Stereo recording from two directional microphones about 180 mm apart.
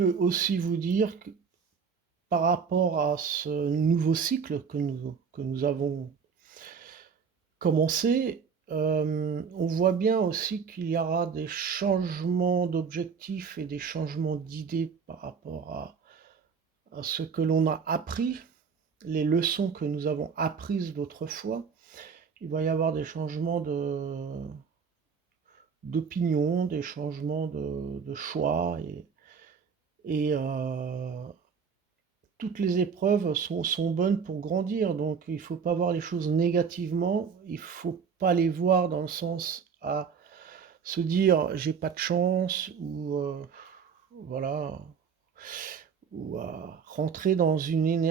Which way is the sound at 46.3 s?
50° right (ahead or behind).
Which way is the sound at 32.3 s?
50° right (ahead or behind).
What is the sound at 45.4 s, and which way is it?
Sneeze, 50° right (ahead or behind).